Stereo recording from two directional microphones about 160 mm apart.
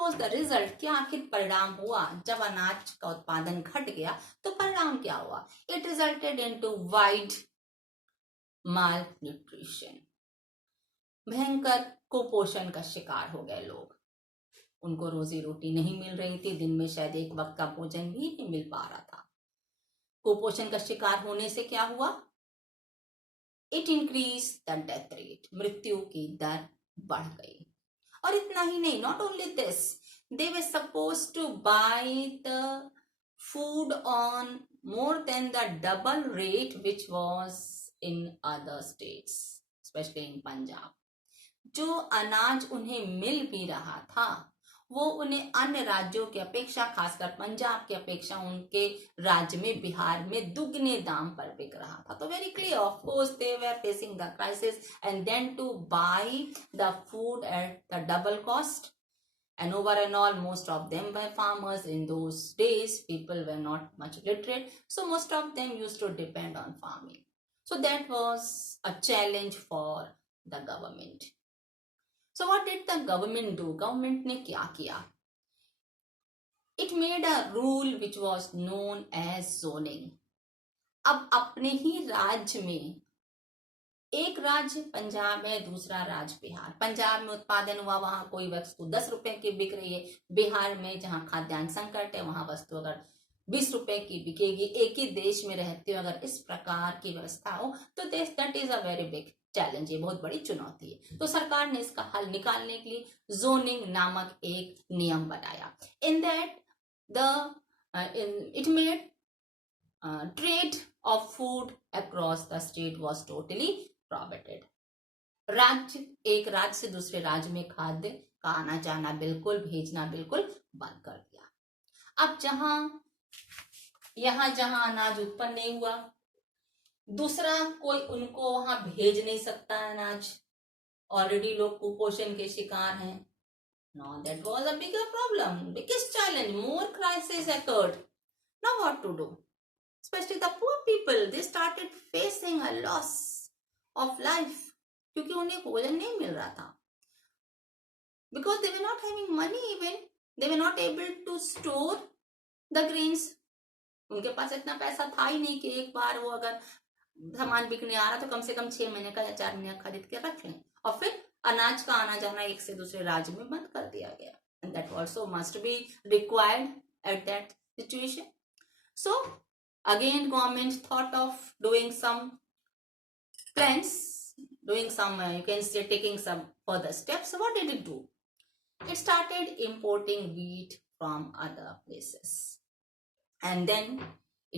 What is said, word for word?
The result, क्या आखिर परिणाम हुआ जब अनाज का उत्पादन घट गया तो परिणाम क्या हुआ? It resulted into wide mall nutrition, भयंकर कुपोषण का शिकार हो गए लोग। उनको रोजी रोटी नहीं मिल रही थी, दिन में शायद एक वक्त का भोजन भी नहीं मिल पा रहा था। कुपोषण का शिकार होने से क्या हुआ? It increase the death rate, मृत्यु की दर बढ़ गई। और इतना ही नहीं, not only this, they were supposed to by the food on more than the double rate which was in other states, specially in Punjab. जो अनाज उन्हें मिल भी रहा था वो उन्हें अन्य राज्यों की अपेक्षा, खासकर पंजाब की अपेक्षा उनके राज्य में बिहार में दुगने दाम पर बिक रहा था। तो very clear, of course they were facing the crisis and then to by the food at the double cost. And over and all, most of them were farmers. In those days, people were not much literate, so most of them used to depend on farming. So that was a challenge for the government. So what did the government do? Government ने क्या किया? It made a rule which was known as zoning. अब अपने ही राज्य में, एक राज्य पंजाब है, दूसरा राज्य बिहार। पंजाब में उत्पादन हुआ, वहां कोई वस्तु दस रुपए की बिक रही है। बिहार में जहां खाद्यान्न संकट है, वहां वस्तु अगर बीस रुपए की बिकेगी। एक ही देश में रहते हो अगर इस प्रकार की व्यवस्था हो तो that is a very big challenge, ये बहुत बड़ी चुनौती है। तो सरकार ने इसका हल निकालने के लिए जोनिंग नामक एक नियम बनाया। In that the it made trade off food across the state was totally prohibited. राज्य, एक राज्य से दूसरे राज्य में खाद्य का आना जाना बिल्कुल, भेजना बिल्कुल बंद कर दिया। अब जहां यहां जहां अनाज उत्पन्न नहीं हुआ, दूसरा कोई उनको वहां भेज नहीं सकता अनाज। ऑलरेडी लोग कुपोषण के शिकार हैं। Now that was a bigger problem, biggest challenge, more crisis occurred. Now what to do? Especially the poor people, they started facing a loss of life क्योंकि उन्हें भोजन नहीं मिल रहा था। Because they were not having money even, they were not able to store the grains. उनके पास इतना पैसा था ही नहीं कि एक बार वो अगर सामान बिकने आ रहा तो कम से कम छह महीने का या चार महीने का खरीद के रख लें। और फिर अनाज का आना जाना एक से दूसरे राज्य में बंद कर दिया गया। And that also must be required at that situation. So again government thought of doing some plans, doing some uh, you can say taking some further steps. So what did it do? It started importing wheat from other places, and then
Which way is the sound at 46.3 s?
15° right (ahead or behind).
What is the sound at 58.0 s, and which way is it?
Speech, 20° right (ahead or behind).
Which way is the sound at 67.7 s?
25° right (ahead or behind).